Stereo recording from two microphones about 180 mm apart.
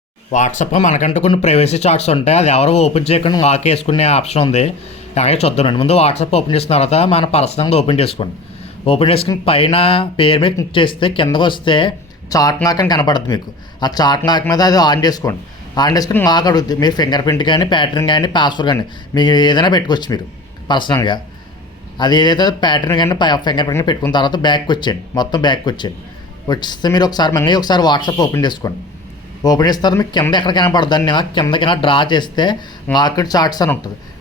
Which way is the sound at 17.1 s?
25° left (ahead or behind).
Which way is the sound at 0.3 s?
40° left (ahead or behind).